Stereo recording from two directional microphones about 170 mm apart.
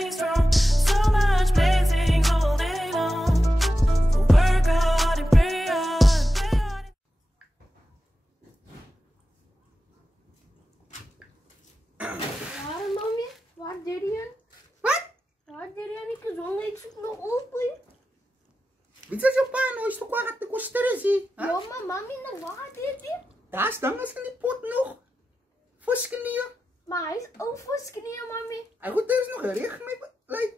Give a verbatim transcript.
deed hij? Wat? Waar deed hij niet gezongen? Ik zoek nog open. Bisa siya paano? Gusto ko agad ko stress eh. Yo, mami, na waar deed hij? Das dan is in die pot nog. Fuskenier. Maar hij is ook fuskenier, mami. Hij goed, er is nog een recht mee. Like.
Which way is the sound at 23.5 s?
15° right (ahead or behind).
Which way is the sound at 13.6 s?
20° left (ahead or behind).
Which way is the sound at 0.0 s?
Centre (ahead or behind).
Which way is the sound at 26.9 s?
20° left (ahead or behind).